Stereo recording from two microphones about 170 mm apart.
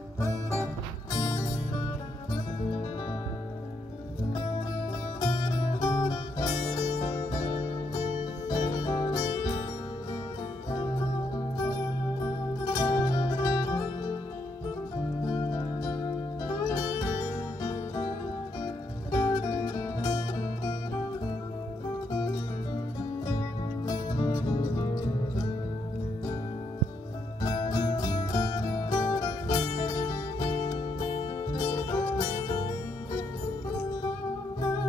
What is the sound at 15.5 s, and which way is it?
Music, 20° left (ahead or behind).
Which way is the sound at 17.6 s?
25° left (ahead or behind).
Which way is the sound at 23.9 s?
25° left (ahead or behind).